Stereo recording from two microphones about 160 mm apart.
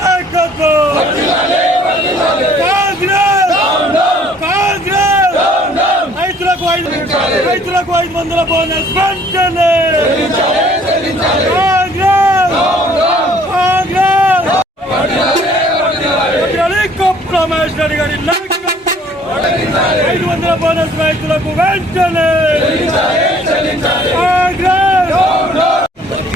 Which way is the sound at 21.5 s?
5° right (ahead or behind).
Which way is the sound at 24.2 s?
10° right (ahead or behind).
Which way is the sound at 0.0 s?
20° right (ahead or behind).